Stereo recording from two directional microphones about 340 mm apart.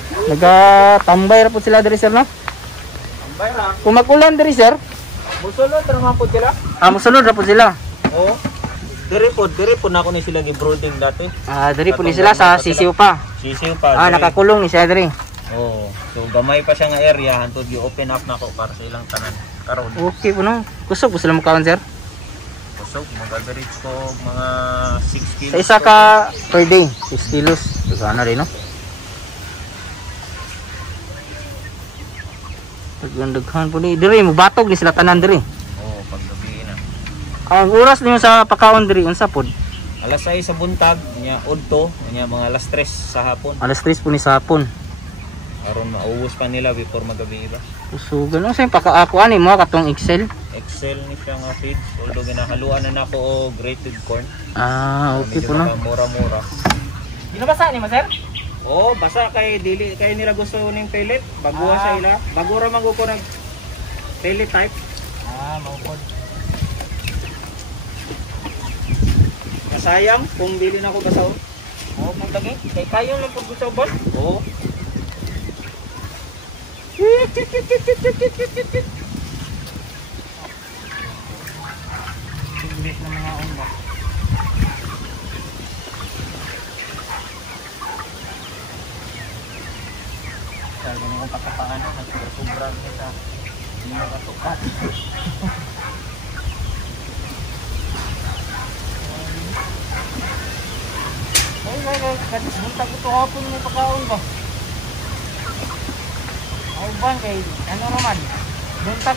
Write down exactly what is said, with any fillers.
Nagatambay ra po sila diri sir no? Tambay ra. Kung mag-ulan diri sir, musulod ra man po sila. Ah, musulod ra po sila. Oo. Diri po, diri po na ako ni sila gi-brooding dati. Ah, diri po ni sila sa sisiw pa. Sisiw pa. Ah, diri. Nakakulong ni siya diri. Oo. So gamay pa siya nga area hantod gi-open up nako para sa ilang tanan karon. Okay po no. Kusog po sila mo kaon sir. Kusog mag-average ko mga six kilos. Sa isa ka per day, six kilos. So ano rin no? Tagandaghan po ni diri mo batog ni sila tanan diri. Oo, paggabi na. Ang oras niyo sa pagkaon diri unsa pod? alas sais sa buntag, nya udto, nya mga alas tres sa hapon. alas tres po ni sa hapon. Aron maubos pa nila before magabi ba. Usugan ano sa pagkaakuan ni mo katong Excel? Excel ni siya nga feeds, although ginahaluan na nako og grated corn. Ah, okay po no. Mura-mura. Binabasa ni mo sir? Oh, basa kay dili kay nila gusto ning pellet, baguha ah. Sa ila. Bago ra man ko nag pellet type. Ah, mao pod. Kasayang kung dili na ko basaw. Oh, kung lagi kay kayo lang pag gusto bol. Oh. Bilis na mga onda. Sabi mo kung pagkapaano, nagsubrang kita. Hindi mo katukat. Ay, ay, ay, katis buntag ito hapon may pagkaon ba? Auban kay ano naman? Buntag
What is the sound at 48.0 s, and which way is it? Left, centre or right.
Speech, centre.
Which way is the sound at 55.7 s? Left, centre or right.
Left.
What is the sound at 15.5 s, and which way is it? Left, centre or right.
Speech, left.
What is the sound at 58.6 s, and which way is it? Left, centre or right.
Speech, left.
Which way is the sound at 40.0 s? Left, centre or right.
Left.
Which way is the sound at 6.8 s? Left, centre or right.
Centre.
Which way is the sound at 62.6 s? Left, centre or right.
Left.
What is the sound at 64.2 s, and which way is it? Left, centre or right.
Speech, left.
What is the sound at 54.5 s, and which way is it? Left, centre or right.
Speech, centre.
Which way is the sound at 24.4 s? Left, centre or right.
Centre.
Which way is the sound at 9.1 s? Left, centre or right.
Centre.